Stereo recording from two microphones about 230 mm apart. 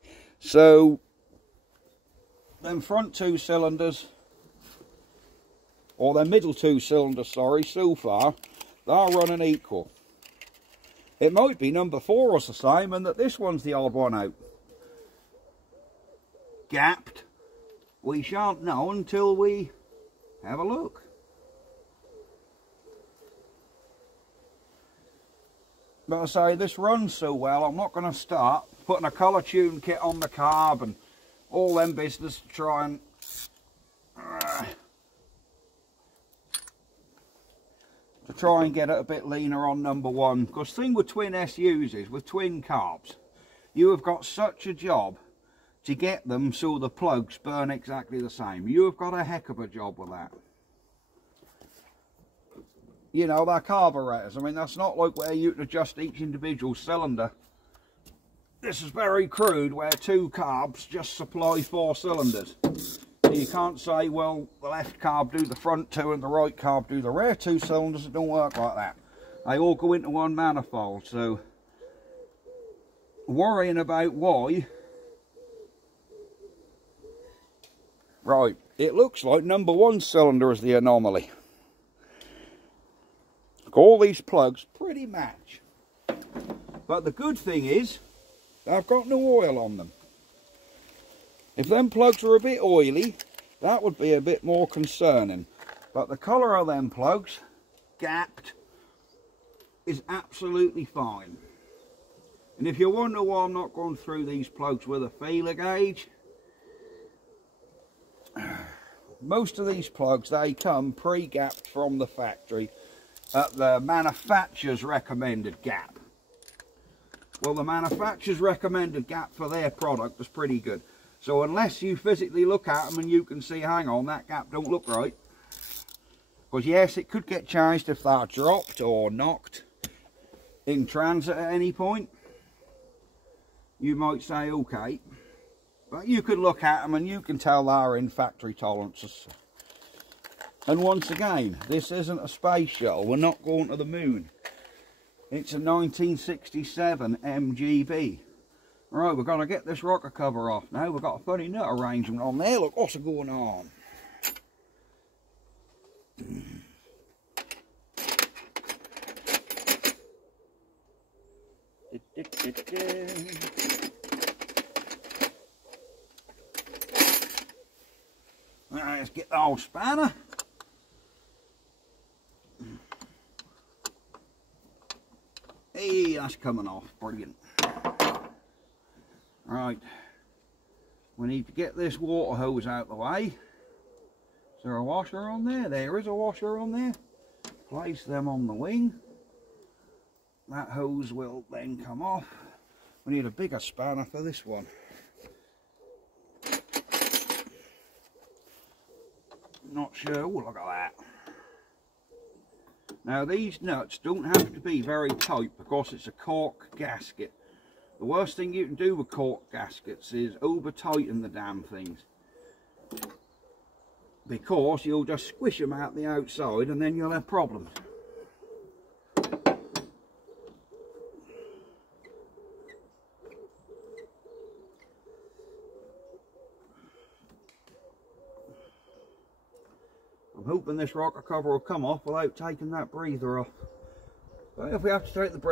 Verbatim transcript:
So, them front two cylinders, or their middle two cylinders, sorry, so far, they're running equal. It might be number four was the same and that this one's the odd one out. Gapped. We shan't know until we have a look. But I say, this runs so well, I'm not going to start putting a colour tune kit on the carb and all them business to try and uh, to try and get it a bit leaner on number one. Because the thing with twin S Us is, with twin carbs, you have got such a job to get them so the plugs burn exactly the same. You have got a heck of a job with that. You know, they're carburetors. I mean, that's not like where you can adjust each individual cylinder. This is very crude, where two carbs just supply four cylinders. So you can't say, well, the left carb do the front two and the right carb do the rear two cylinders. It don't work like that. They all go into one manifold. So, worrying about why... Right, it looks like number one cylinder is the anomaly. All these plugs pretty match. But the good thing is, they've got no oil on them. If them plugs were a bit oily, that would be a bit more concerning. But the colour of them plugs, gapped, is absolutely fine. And if you wonder why I'm not going through these plugs with a feeler gauge, most of these plugs, they come pre-gapped from the factory at the manufacturer's recommended gap. Well, the manufacturer's recommended gap for their product is pretty good. So unless you physically look at them and you can see, hang on, that gap don't look right. Because yes, it could get charged if they're dropped or knocked in transit at any point. You might say, okay. But you could look at them and you can tell they're in factory tolerances. And once again, this isn't a space shuttle. We're not going to the moon. It's a nineteen sixty-seven M G B. Right, we're going to get this rocker cover off now. We've got a funny nut arrangement on there. Look, what's going on? Right, let's get the old spanner. Hey, that's coming off. Brilliant. Right. We need to get this water hose out of the way. Is there a washer on there? There is a washer on there. Place them on the wing. That hose will then come off. We need a bigger spanner for this one. Not sure. Oh, look at that. Now these nuts don't have to be very tight because it's a cork gasket. The worst thing you can do with cork gaskets is over tighten the damn things, because you'll just squish them out the outside and then you'll have problems. I'm hoping this rocker cover will come off without taking that breather off. But if we have to take the breather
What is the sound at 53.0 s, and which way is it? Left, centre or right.
Speech, centre.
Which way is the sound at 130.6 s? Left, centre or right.
Centre.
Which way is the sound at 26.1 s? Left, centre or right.
Right.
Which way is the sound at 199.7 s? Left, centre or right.
Centre.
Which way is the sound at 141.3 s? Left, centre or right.
Centre.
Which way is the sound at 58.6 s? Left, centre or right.
Centre.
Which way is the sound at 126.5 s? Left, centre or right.
Centre.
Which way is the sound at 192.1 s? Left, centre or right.
Centre.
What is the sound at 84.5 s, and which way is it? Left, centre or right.
Speech, right.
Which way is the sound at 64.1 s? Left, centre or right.
Centre.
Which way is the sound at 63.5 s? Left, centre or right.
Centre.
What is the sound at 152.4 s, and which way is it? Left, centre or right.
Speech, right.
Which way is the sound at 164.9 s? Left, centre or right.
Right.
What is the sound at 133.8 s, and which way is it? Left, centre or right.
Speech, centre.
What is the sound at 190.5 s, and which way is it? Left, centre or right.
Speech, centre.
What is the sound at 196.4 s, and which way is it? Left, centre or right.
Keys jangling, right.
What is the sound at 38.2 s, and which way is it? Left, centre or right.
Speech, centre.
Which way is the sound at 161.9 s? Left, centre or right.
Right.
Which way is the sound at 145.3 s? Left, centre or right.
Right.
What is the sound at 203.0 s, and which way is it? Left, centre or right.
Speech, centre.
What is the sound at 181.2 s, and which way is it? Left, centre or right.
Speech, centre.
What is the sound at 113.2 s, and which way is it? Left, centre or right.
Speech, centre.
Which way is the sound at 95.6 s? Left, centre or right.
Centre.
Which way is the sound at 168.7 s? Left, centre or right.
Right.